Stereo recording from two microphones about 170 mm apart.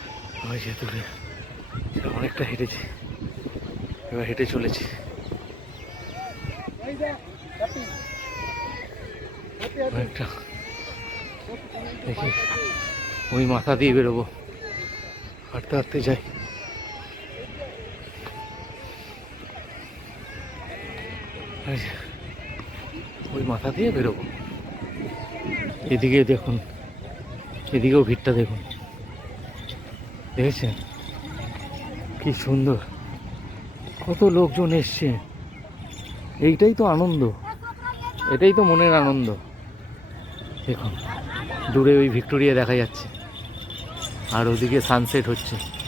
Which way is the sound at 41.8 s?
10° left (ahead or behind).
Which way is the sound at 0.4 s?
5° left (ahead or behind).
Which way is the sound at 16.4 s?
25° right (ahead or behind).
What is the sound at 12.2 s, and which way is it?
Cat, 30° right (ahead or behind).